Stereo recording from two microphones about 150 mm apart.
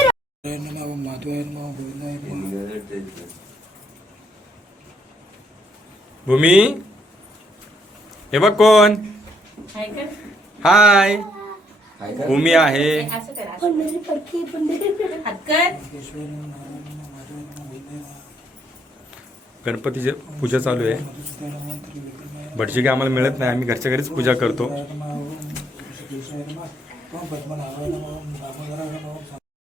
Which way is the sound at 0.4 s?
75° right (ahead or behind).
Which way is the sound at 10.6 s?
5° right (ahead or behind).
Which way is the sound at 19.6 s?
5° right (ahead or behind).